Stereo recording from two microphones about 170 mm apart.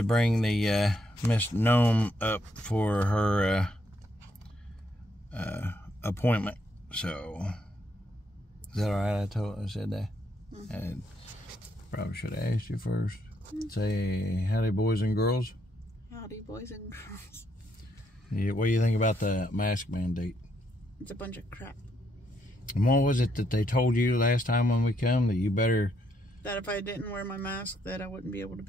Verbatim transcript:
Bring the uh, Miss Gnome up for her uh, uh, appointment. So is that all right? I told I said that. Mm-hmm. And probably should have asked you first. Mm-hmm. Say howdy, boys and girls. Howdy, boys and girls. Yeah, what do you think about the mask mandate? It's a bunch of crap. And what was it that they told you last time when we come that you better? That if I didn't wear my mask, that I wouldn't be able to be.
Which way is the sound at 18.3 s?
55° left (ahead or behind).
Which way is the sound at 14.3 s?
65° left (ahead or behind).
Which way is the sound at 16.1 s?
20° left (ahead or behind).